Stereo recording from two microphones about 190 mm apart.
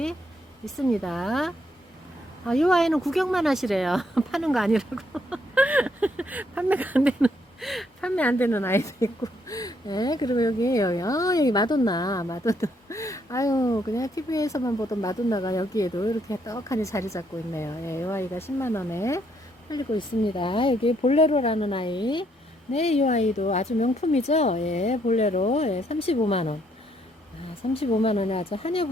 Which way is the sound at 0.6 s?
Centre (ahead or behind).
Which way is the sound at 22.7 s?
35° left (ahead or behind).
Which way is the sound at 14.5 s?
15° left (ahead or behind).